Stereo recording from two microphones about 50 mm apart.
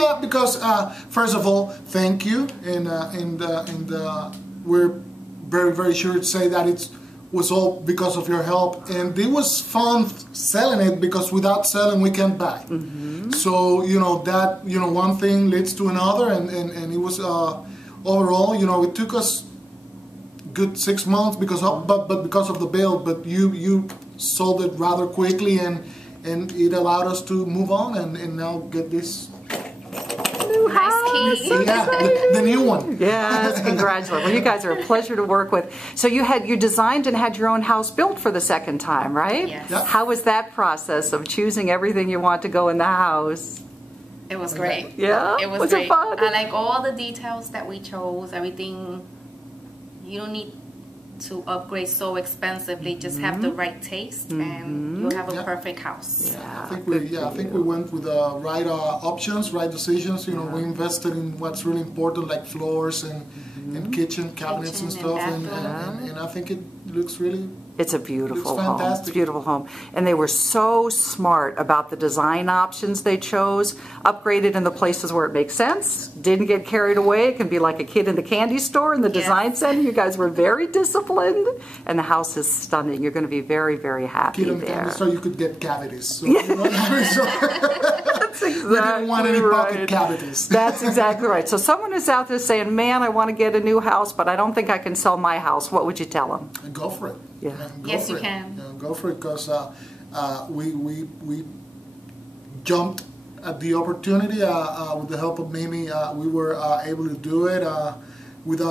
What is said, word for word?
Because uh, first of all, thank you, and uh, and uh, and uh, we're very very sure to say that it was all because of your help, and it was fun selling it because without selling we can't buy. Mm-hmm. So you know that you know one thing leads to another, and and and it was uh, overall you know it took us good six months because of, but but because of the build, but you you sold it rather quickly, and and it allowed us to move on and and now get this. Nice key. Yeah, the, the new one. Yes, congratulations. Well, you guys are a pleasure to work with. So you had you designed and had your own house built for the second time, right? Yes. Yep. How was that process of choosing everything you want to go in the house? It was great. Yeah? It was, was great. It fun? I like all the details that we chose, everything. You don't need to upgrade so expensively, just mm-hmm. have the right taste, mm-hmm. and you'll have a yeah. perfect house. Yeah, I think we yeah, I think we went with the right uh, options, right decisions. You know, yeah. we invested in what's really important, like floors and mm-hmm. and kitchen cabinets kitchen and stuff, and, and, and, and I think it looks really. It's a beautiful home. It's a beautiful home. And they were so smart about the design options they chose, upgraded in the places where it makes sense, didn't get carried away. It can be like a kid in the candy store in the yes. design center. You guys were very disciplined, and the house is stunning. You're going to be very, very happy kid in the there. Candy store, you could get cavities. So, you know, That's exactly we didn't want any right. pocket cavities. That's exactly right. So someone is out there saying, man, I want to get a new house, but I don't think I can sell my house. What would you tell them? Go for it. Yeah. Go yes, you it. can. Yeah, go for it, because uh, uh, we we we jumped at the opportunity uh, uh, with the help of Mimi. Uh, we were uh, able to do it uh, without.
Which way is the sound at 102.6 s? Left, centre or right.
Centre.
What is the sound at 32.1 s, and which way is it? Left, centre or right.
A man's voice, centre.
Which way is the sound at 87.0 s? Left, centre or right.
Centre.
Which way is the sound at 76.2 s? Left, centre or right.
Centre.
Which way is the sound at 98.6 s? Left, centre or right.
Centre.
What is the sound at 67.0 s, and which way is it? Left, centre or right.
Speech, centre.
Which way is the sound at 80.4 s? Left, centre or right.
Left.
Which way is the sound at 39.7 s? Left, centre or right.
Centre.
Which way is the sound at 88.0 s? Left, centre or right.
Centre.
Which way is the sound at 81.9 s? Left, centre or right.
Centre.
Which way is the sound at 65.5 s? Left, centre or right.
Centre.